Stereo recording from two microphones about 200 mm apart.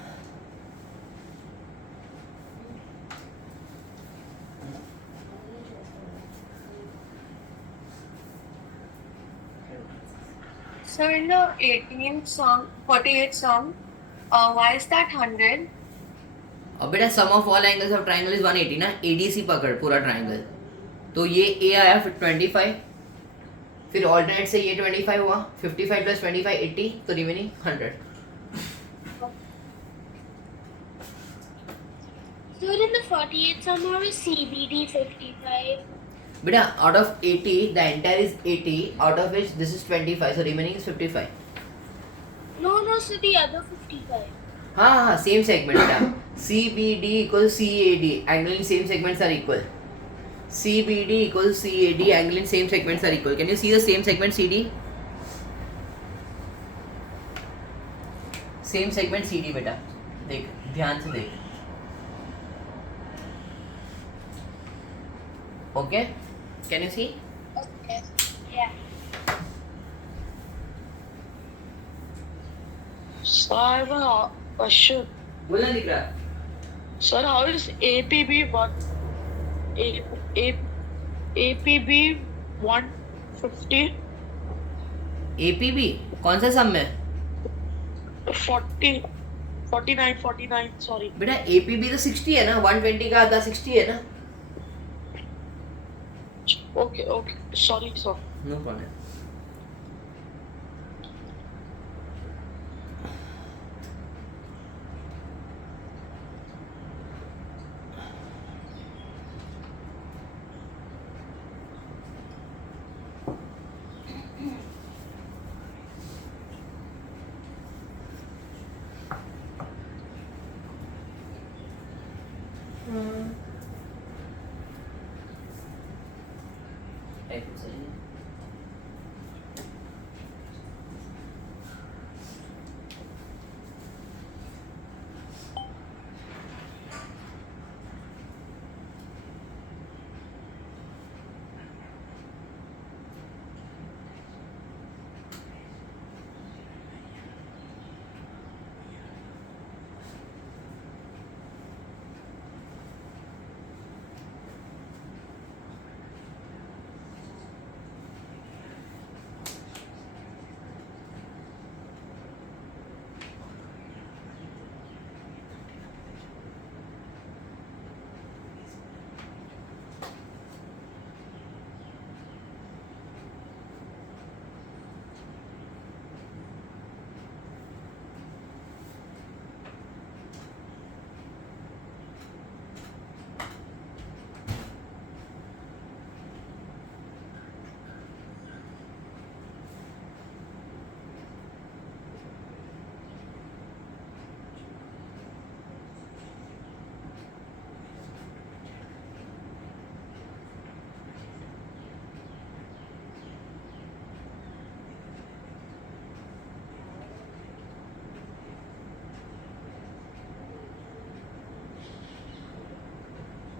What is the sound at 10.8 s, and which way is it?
A woman's voice, 40° left (ahead or behind).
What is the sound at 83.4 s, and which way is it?
A woman's voice, 45° left (ahead or behind).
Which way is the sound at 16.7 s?
45° right (ahead or behind).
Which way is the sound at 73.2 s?
40° left (ahead or behind).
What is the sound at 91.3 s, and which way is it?
A woman's voice, 60° right (ahead or behind).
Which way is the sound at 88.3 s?
40° left (ahead or behind).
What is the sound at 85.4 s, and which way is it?
Speech, 40° right (ahead or behind).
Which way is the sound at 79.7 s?
40° left (ahead or behind).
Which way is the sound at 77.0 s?
40° left (ahead or behind).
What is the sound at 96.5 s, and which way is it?
A woman's voice, 40° left (ahead or behind).